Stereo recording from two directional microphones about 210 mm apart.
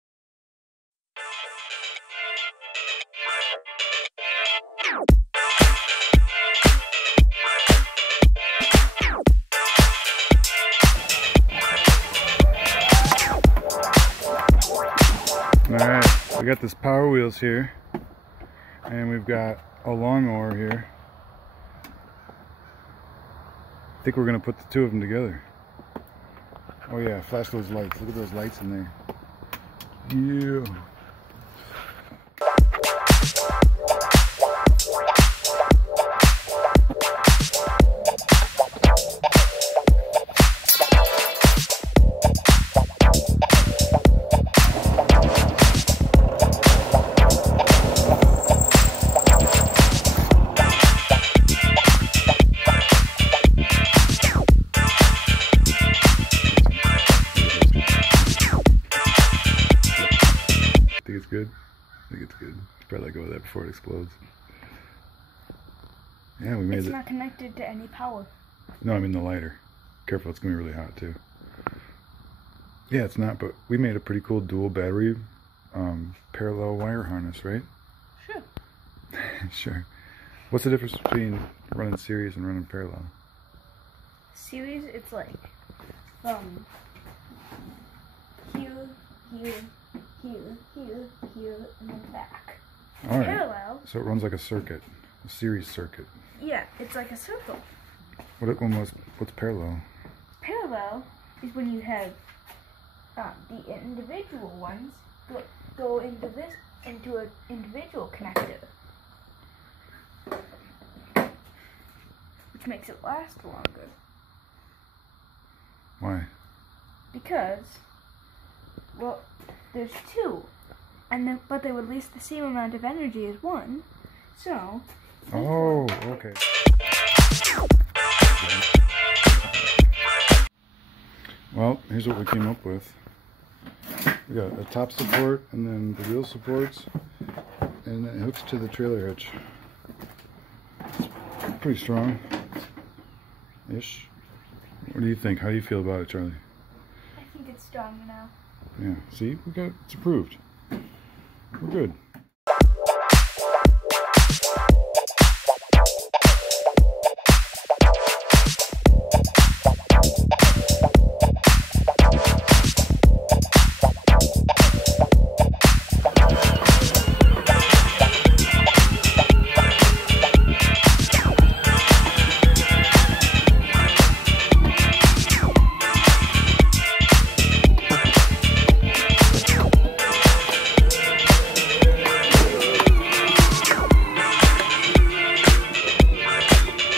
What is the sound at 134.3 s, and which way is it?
Speech, 5° left (ahead or behind).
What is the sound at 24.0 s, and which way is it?
Speech, 10° left (ahead or behind).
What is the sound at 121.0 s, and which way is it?
A woman's voice, 15° left (ahead or behind).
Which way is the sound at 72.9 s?
Centre (ahead or behind).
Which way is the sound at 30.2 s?
10° left (ahead or behind).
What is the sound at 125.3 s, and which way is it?
Music, 10° left (ahead or behind).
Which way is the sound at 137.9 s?
Centre (ahead or behind).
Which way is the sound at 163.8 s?
Centre (ahead or behind).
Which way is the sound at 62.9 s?
5° left (ahead or behind).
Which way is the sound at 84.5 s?
Centre (ahead or behind).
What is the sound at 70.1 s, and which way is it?
Speech, centre (ahead or behind).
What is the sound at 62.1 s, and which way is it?
Crow, 5° left (ahead or behind).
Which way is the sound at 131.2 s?
5° left (ahead or behind).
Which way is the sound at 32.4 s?
Centre (ahead or behind).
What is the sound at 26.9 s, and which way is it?
Speech, 10° left (ahead or behind).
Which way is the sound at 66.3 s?
5° left (ahead or behind).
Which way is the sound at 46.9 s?
Centre (ahead or behind).